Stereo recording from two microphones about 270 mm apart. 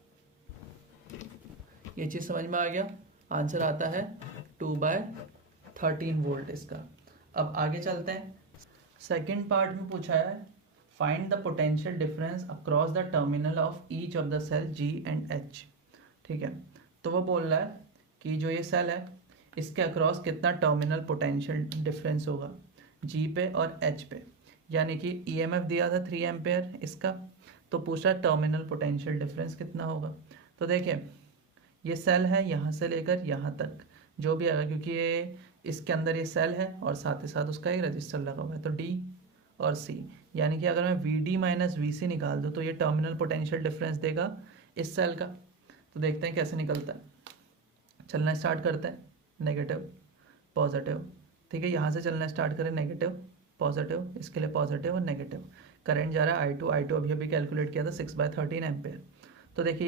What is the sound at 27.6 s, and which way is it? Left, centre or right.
Speech, right.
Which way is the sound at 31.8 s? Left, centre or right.
Right.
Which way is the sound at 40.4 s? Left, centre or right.
Right.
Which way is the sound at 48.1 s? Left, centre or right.
Right.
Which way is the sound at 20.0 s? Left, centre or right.
Right.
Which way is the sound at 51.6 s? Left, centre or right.
Right.